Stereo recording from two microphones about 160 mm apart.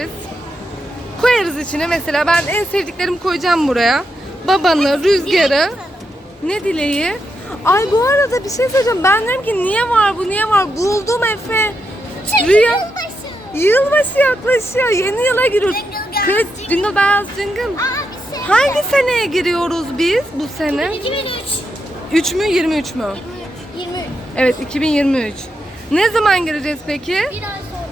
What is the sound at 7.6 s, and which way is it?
A woman's voice, 15° left (ahead or behind).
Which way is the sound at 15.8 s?
70° left (ahead or behind).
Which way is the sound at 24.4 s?
5° left (ahead or behind).